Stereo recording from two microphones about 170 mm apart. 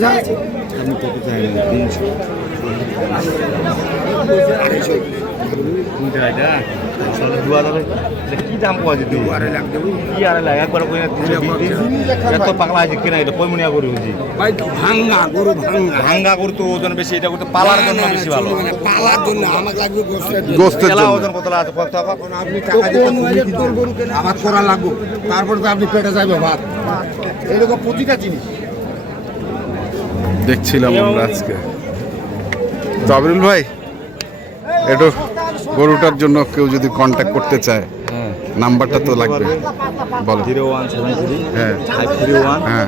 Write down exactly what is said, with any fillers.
আমি কত চাই না তিনশো আড়াইশো দু হাজার কি দাম পাওয়া যেত আড়াই লাখ দেবো কি আড়াই লাখ একবার এত পাগলা আছে কেনা এটা কয়মনিয়া গরু হয়েছি ভাঙ্গা গরু ভাঙ্গা ভাঙ্গা গরু তো ওজন বেশি এটা করতে পালার জন্য বেশি ভালো পালার জন্য আমাকে লাগবে গোস্তের জন্য ওজন কত আছে কত টাকা আপনি টাকা দিতে তোর গরু কেনা আবার করা লাগবে তারপর তো আপনি পেটে যাবে ভাত এরকম প্রতিটা জিনিস দেখছিলাম আমরা আজকে জাবরুল ভাই একটু গরুটার জন্য কেউ যদি কন্ট্যাক্ট করতে চায় নাম্বারটা তো লাগবে বলো জিরো ওয়ান সেভেন থ্রি হ্যাঁ ফাইভ থ্রি ওয়ান হ্যাঁ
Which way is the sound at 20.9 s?
25° left (ahead or behind).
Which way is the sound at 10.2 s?
15° left (ahead or behind).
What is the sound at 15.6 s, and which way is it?
Speech, 65° left (ahead or behind).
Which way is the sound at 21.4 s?
25° left (ahead or behind).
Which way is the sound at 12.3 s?
15° left (ahead or behind).